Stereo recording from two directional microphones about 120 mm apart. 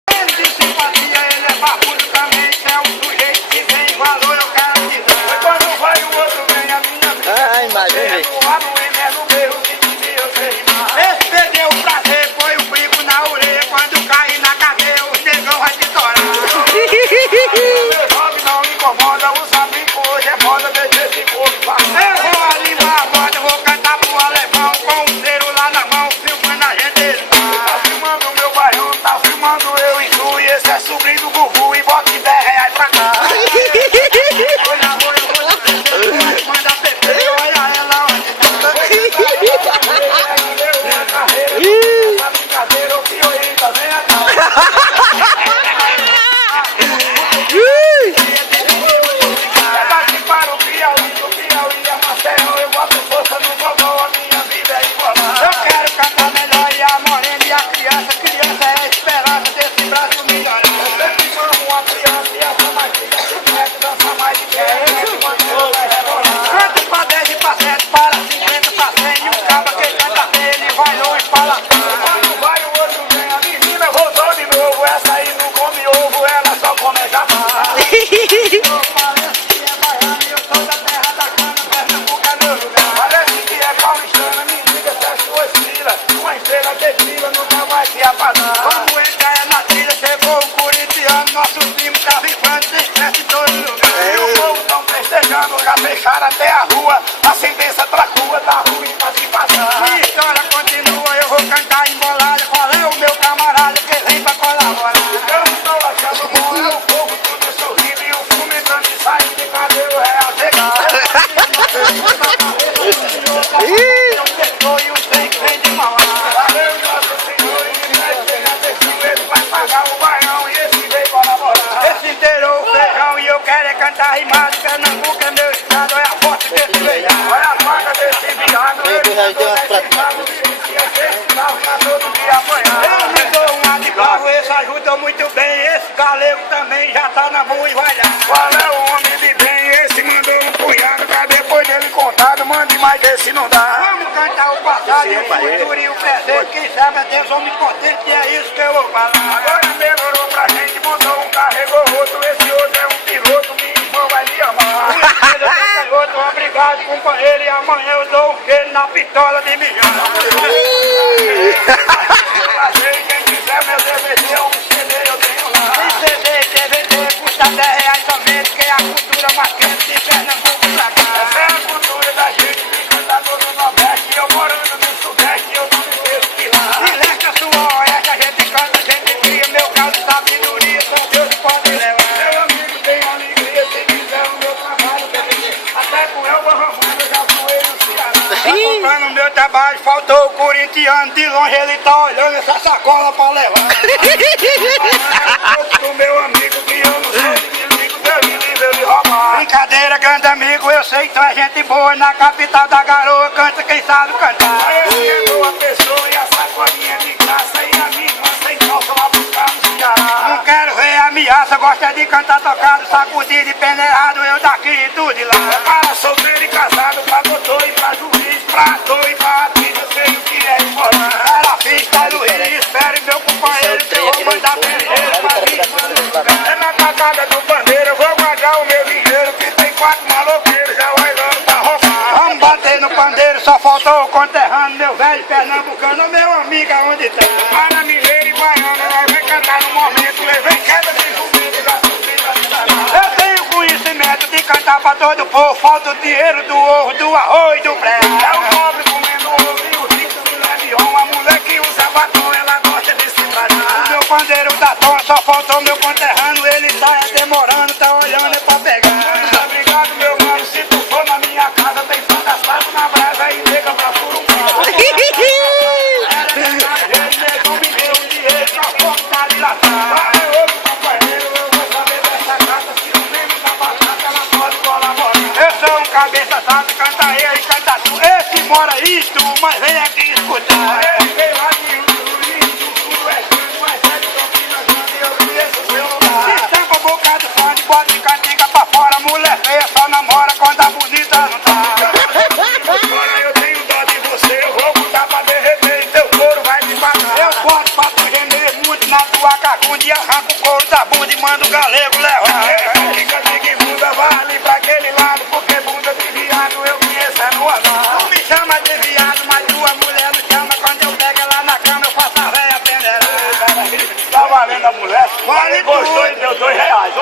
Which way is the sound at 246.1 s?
Centre (ahead or behind).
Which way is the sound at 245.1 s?
5° left (ahead or behind).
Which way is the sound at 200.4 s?
10° left (ahead or behind).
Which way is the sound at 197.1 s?
Centre (ahead or behind).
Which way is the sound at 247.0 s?
10° right (ahead or behind).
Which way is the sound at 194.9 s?
5° right (ahead or behind).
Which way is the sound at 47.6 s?
20° right (ahead or behind).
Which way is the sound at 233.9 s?
10° right (ahead or behind).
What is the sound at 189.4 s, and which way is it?
A man's voice, centre (ahead or behind).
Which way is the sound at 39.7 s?
55° right (ahead or behind).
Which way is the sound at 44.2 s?
20° right (ahead or behind).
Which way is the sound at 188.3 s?
10° right (ahead or behind).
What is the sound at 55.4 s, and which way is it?
Music, 5° left (ahead or behind).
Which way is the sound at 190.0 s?
10° left (ahead or behind).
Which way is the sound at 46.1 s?
35° right (ahead or behind).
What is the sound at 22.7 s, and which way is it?
Music, 15° right (ahead or behind).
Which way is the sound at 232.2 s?
50° right (ahead or behind).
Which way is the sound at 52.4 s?
15° left (ahead or behind).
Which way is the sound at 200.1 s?
Centre (ahead or behind).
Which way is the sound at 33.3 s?
30° right (ahead or behind).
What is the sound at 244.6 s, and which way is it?
Typewriter, 5° right (ahead or behind).